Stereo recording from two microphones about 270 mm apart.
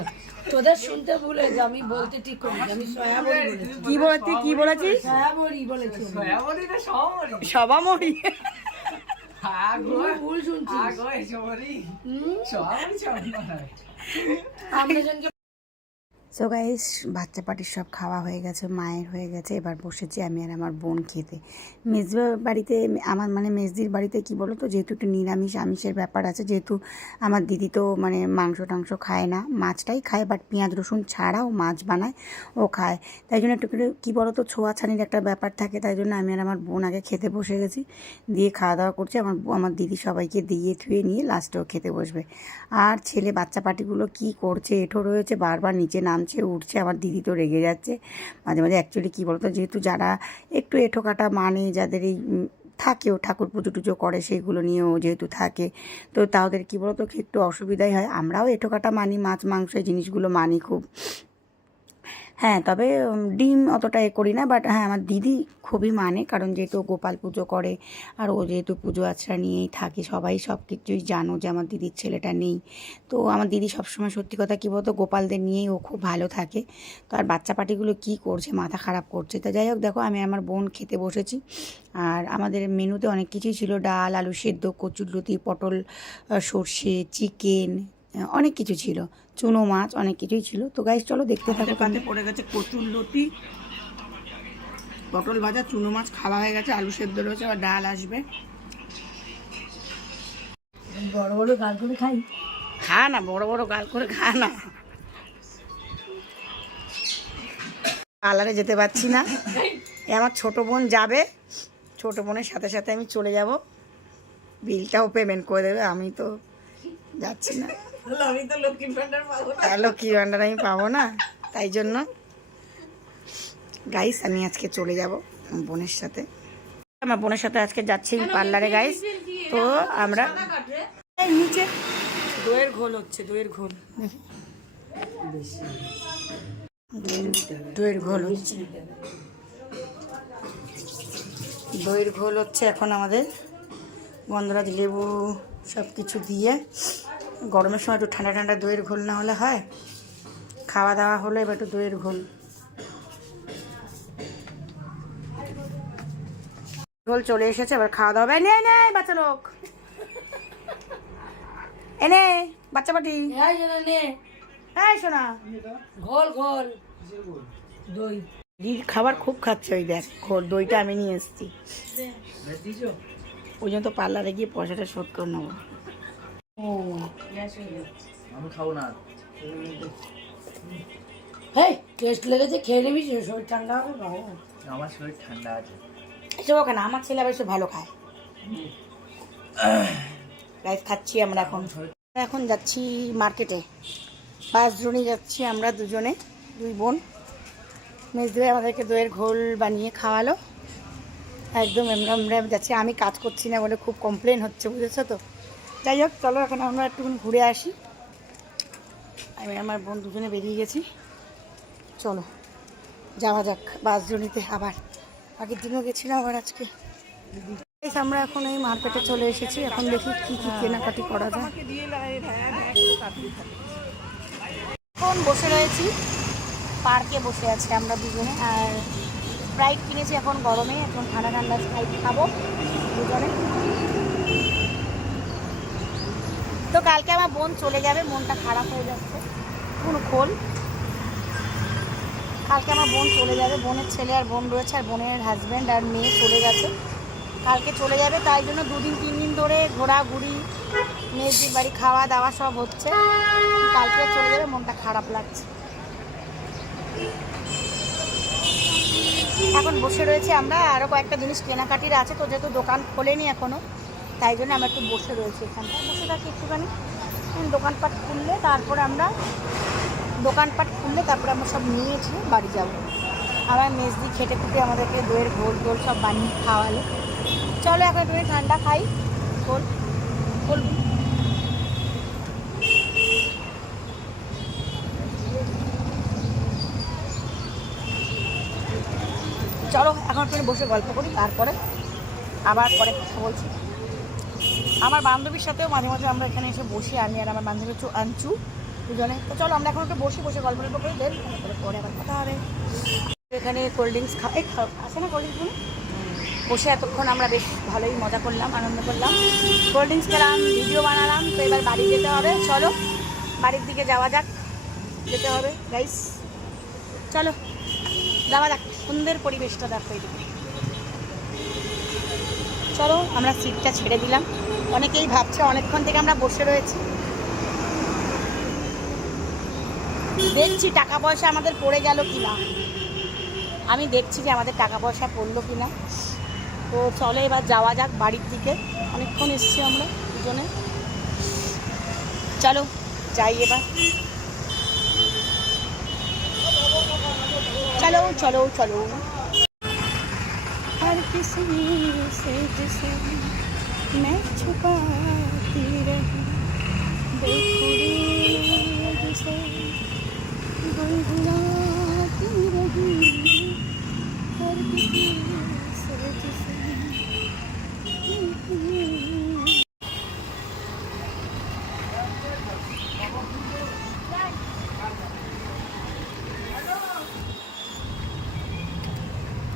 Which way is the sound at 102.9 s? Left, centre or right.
Centre.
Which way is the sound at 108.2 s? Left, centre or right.
Centre.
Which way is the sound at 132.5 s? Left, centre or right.
Centre.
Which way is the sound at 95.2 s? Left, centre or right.
Centre.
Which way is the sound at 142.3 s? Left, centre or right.
Centre.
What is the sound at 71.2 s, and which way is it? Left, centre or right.
Speech, centre.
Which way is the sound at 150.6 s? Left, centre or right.
Centre.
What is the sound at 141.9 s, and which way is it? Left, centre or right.
Speech, centre.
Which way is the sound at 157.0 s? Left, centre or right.
Centre.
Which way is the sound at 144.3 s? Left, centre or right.
Centre.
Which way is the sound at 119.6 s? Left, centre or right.
Centre.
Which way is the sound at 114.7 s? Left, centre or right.
Centre.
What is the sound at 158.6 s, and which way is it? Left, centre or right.
A woman's voice, left.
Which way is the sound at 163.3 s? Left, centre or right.
Left.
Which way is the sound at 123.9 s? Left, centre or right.
Centre.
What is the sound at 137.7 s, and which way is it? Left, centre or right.
A woman's voice, centre.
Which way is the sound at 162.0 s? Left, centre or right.
Centre.